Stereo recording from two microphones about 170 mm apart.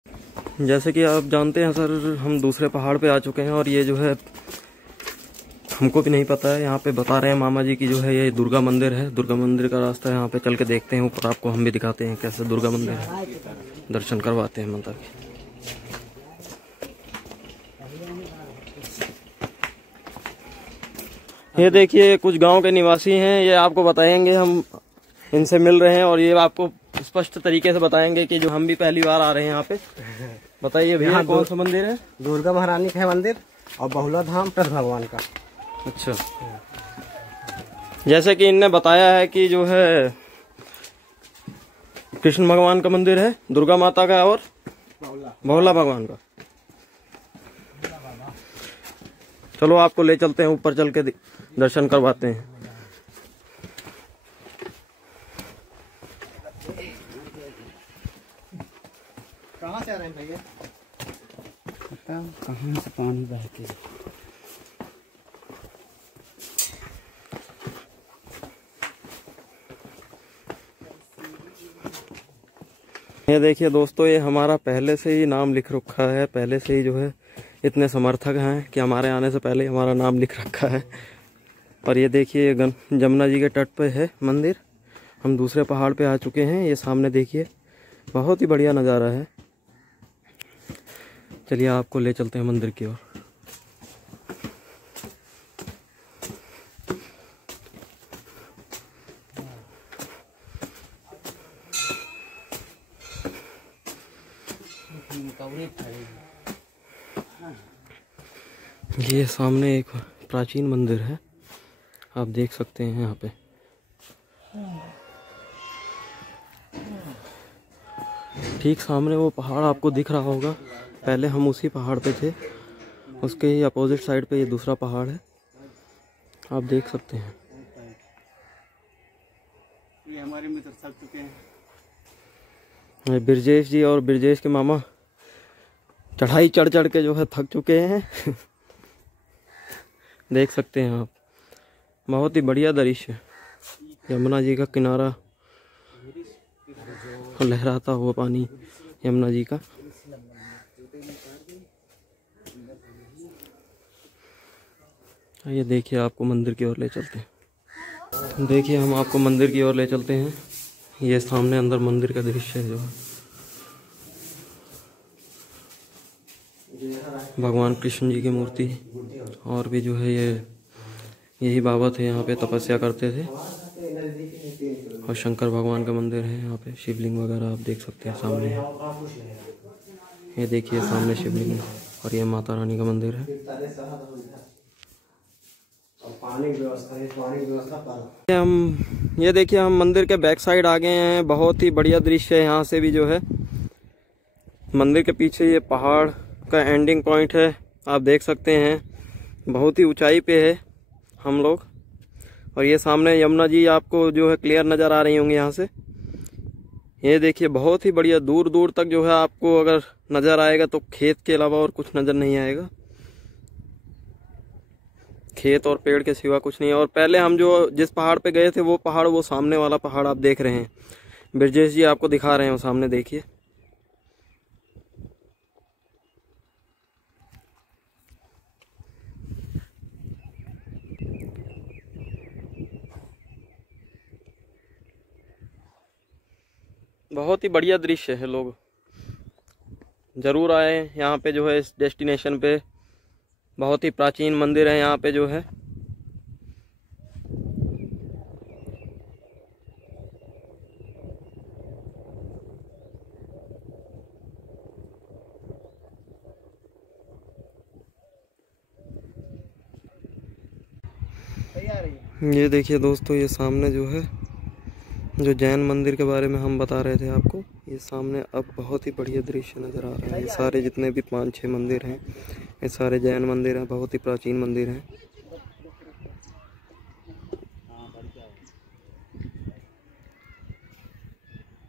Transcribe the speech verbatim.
जैसे कि आप जानते हैं सर, हम दूसरे पहाड़ पे आ चुके हैं और ये जो है हमको भी नहीं पता है। यहाँ पे बता रहे हैं मामा जी की जो है ये दुर्गा मंदिर है, दुर्गा मंदिर का रास्ता है। यहाँ पे चल के देखते हैं ऊपर, आपको हम भी दिखाते हैं कैसे दुर्गा मंदिर है, दर्शन करवाते हैं माता के। ये देखिए कुछ गांव के निवासी हैं, ये आपको बताएंगे, हम इनसे मिल रहे हैं और ये आपको स्पष्ट तरीके से बताएंगे कि जो हम भी पहली बार आ रहे हैं यहाँ पे। बताइए भैया, कौन सा मंदिर है? दुर्गा महारानी का है मंदिर और बहुला धाम कृष्ण भगवान का। अच्छा, जैसे कि इनने बताया है कि जो है कृष्ण भगवान का मंदिर है, दुर्गा माता का और बहुला भगवान का। चलो आपको ले चलते हैं ऊपर, चल के दर्शन करवाते हैं। कहाँ से आ रहे हैं भैया? कहाँ से पानी बहते हैं? ये देखिए दोस्तों, ये हमारा पहले से ही नाम लिख रखा है, पहले से ही जो है इतने समर्थक हैं कि हमारे आने से पहले हमारा नाम लिख रखा है। और ये देखिए जमुना जी के तट पे है मंदिर। हम दूसरे पहाड़ पे आ चुके हैं। ये सामने देखिए, बहुत ही बढ़िया नज़ारा है। चलिए आपको ले चलते हैं मंदिर की ओर। ये सामने एक प्राचीन मंदिर है, आप देख सकते हैं यहाँ पे। ठीक सामने वो पहाड़ आपको दिख रहा होगा, पहले हम उसी पहाड़ पे थे, उसके ही अपोजिट साइड पे ये दूसरा पहाड़ है, आप देख सकते हैं। ये हमारे मित्र थक चुके हैं, ब्रजेश जी और ब्रजेश के मामा चढ़ाई चढ़ चढ़ के जो है थक चुके हैं। देख सकते हैं आप, बहुत ही बढ़िया दृश्य, यमुना जी का किनारा, लहराता हुआ पानी यमुना जी का। ये देखिए, आपको मंदिर की ओर ले चलते हैं। देखिए, हम आपको मंदिर की ओर ले चलते हैं। ये सामने अंदर मंदिर का दृश्य है, जो है भगवान कृष्ण जी की मूर्ति, और भी जो है ये यही बाबा थे, यहाँ पे तपस्या करते थे। और शंकर भगवान का मंदिर है, यहाँ पे शिवलिंग वगैरह आप देख सकते हैं सामने। ये देखिए सामने शिवलिंग, और ये माता रानी का मंदिर है। हम ये देखिए, हम मंदिर के बैक साइड आ गए हैं। बहुत ही बढ़िया दृश्य है यहाँ से भी, जो है मंदिर के पीछे ये पहाड़ का एंडिंग पॉइंट है, आप देख सकते हैं। बहुत ही ऊंचाई पे है हम लोग, और ये सामने यमुना जी आपको जो है क्लियर नज़र आ रही होंगी यहाँ से। ये देखिए, बहुत ही बढ़िया, दूर दूर तक जो है आपको अगर नज़र आएगा तो खेत के अलावा और कुछ नज़र नहीं आएगा, खेत और पेड़ के सिवा कुछ नहीं है। और पहले हम जो जिस पहाड़ पे गए थे वो पहाड़, वो सामने वाला पहाड़ आप देख रहे हैं, ब्रजेश जी आपको दिखा रहे हैं वो सामने, देखिए। बहुत ही बढ़िया दृश्य है, लोग ज़रूर आए यहाँ पे, जो है इस डेस्टिनेशन पे। बहुत ही प्राचीन मंदिर है यहाँ पे, जो है ये देखिए दोस्तों, ये सामने जो है जो जैन मंदिर के बारे में हम बता रहे थे आपको, ये सामने अब बहुत ही बढ़िया दृश्य नज़र आ रहा है। ये सारे जितने भी पाँच छः मंदिर हैं, ये सारे जैन मंदिर हैं, बहुत ही प्राचीन मंदिर हैं।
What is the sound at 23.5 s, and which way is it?
Speech, 10° left (ahead or behind).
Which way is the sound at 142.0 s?
Centre (ahead or behind).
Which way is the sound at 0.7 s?
10° left (ahead or behind).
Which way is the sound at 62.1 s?
55° left (ahead or behind).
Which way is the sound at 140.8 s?
Centre (ahead or behind).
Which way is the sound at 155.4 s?
Centre (ahead or behind).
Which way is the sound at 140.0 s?
5° right (ahead or behind).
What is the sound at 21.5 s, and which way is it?
Speech, 10° left (ahead or behind).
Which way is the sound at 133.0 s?
5° left (ahead or behind).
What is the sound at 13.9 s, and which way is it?
Speech, 5° left (ahead or behind).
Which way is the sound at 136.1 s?
20° left (ahead or behind).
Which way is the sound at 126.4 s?
5° right (ahead or behind).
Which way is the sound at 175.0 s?
5° right (ahead or behind).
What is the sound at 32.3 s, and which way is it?
Speech, 15° left (ahead or behind).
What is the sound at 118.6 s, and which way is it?
Speech, 5° left (ahead or behind).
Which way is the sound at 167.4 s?
5° left (ahead or behind).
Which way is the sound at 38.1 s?
Centre (ahead or behind).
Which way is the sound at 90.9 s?
5° left (ahead or behind).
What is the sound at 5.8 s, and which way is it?
Speech, 15° left (ahead or behind).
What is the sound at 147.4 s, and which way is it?
A man's voice, centre (ahead or behind).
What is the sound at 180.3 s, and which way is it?
Speech, centre (ahead or behind).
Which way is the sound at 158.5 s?
Centre (ahead or behind).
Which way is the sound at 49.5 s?
10° left (ahead or behind).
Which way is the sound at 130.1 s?
25° right (ahead or behind).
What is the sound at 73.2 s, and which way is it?
Speech, 15° left (ahead or behind).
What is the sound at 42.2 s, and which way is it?
Speech, 10° left (ahead or behind).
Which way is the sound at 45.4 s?
15° left (ahead or behind).